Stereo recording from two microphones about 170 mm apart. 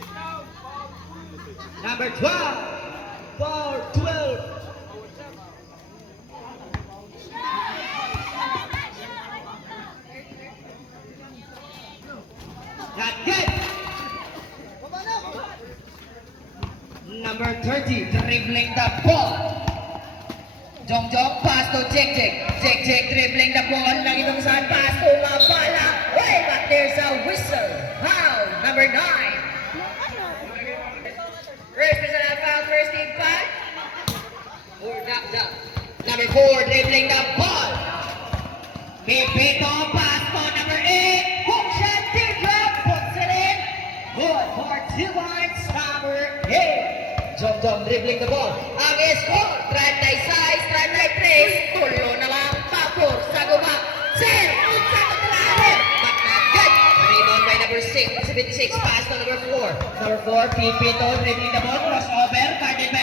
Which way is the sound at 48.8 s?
45° right (ahead or behind).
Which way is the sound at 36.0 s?
60° right (ahead or behind).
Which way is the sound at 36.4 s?
50° right (ahead or behind).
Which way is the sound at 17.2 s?
20° left (ahead or behind).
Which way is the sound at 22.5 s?
80° right.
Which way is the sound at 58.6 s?
45° right (ahead or behind).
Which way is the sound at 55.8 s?
65° right (ahead or behind).